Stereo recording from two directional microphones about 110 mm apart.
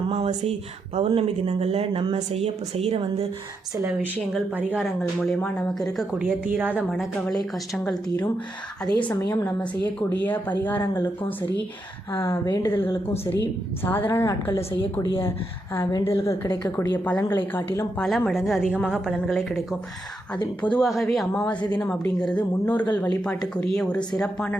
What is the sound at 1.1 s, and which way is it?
Speech, 60° right (ahead or behind).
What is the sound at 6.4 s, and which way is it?
A woman's voice, 15° right (ahead or behind).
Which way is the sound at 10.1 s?
15° left (ahead or behind).